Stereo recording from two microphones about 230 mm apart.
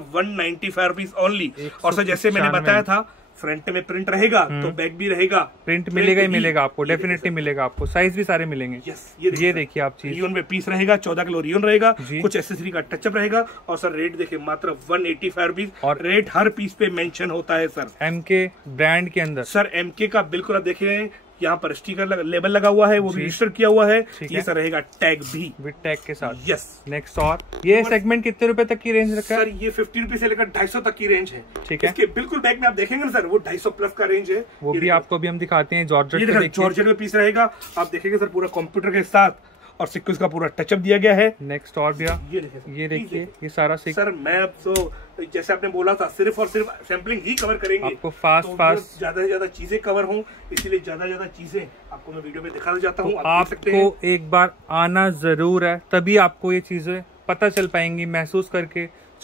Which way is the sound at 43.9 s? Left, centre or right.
Centre.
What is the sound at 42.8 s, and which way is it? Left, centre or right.
Speech, right.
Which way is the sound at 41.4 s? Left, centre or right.
Centre.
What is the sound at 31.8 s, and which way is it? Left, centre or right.
Speech, centre.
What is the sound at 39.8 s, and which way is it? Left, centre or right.
Speech, centre.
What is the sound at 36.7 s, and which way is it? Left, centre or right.
Speech, centre.